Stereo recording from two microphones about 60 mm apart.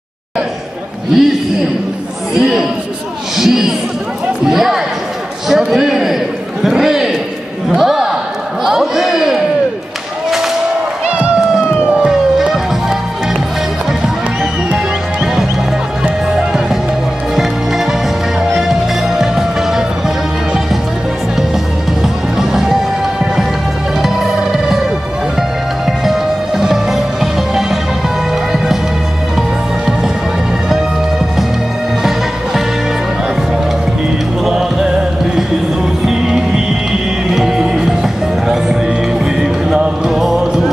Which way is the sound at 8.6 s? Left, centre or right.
Centre.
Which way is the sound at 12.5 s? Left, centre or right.
Centre.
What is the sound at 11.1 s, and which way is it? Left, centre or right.
Music, centre.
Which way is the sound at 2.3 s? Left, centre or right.
Centre.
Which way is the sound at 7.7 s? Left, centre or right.
Centre.